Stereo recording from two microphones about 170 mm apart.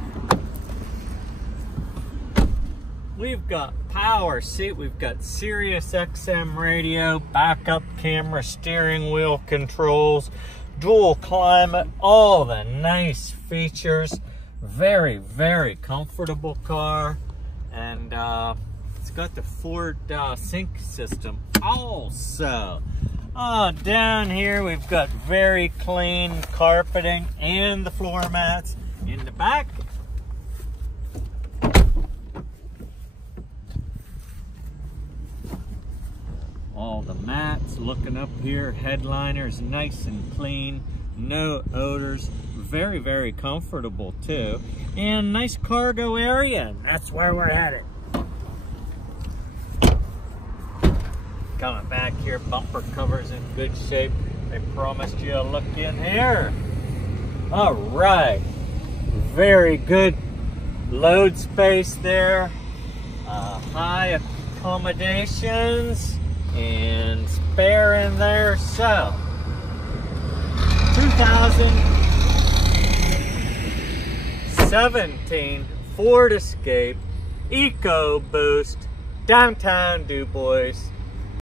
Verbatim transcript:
We've got power seat, we've got Sirius X M radio, backup camera, steering wheel controls, dual climate, all the nice features. Very, very comfortable car. And uh, it's got the Ford uh, sync system also. Uh, down here we've got very clean carpeting and the floor mats. In the back, all the mats, looking up here, headliners nice and clean, no odors, very, very comfortable too, and nice cargo area. That's where we're headed. Coming back here, bumper covers in good shape. They promised you a look in here. All right, very good load space there, uh, high accommodations, and spare in there. So two thousand seventeen Ford Escape EcoBoost, downtown Du Bois.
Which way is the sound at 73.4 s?
80° right.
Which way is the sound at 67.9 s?
10° left (ahead or behind).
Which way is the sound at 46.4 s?
40° left (ahead or behind).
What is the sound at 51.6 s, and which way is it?
Speech, 15° left (ahead or behind).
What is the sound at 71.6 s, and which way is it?
Vehicle, 15° right (ahead or behind).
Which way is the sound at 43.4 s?
10° left (ahead or behind).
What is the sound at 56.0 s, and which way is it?
Speech, 25° left (ahead or behind).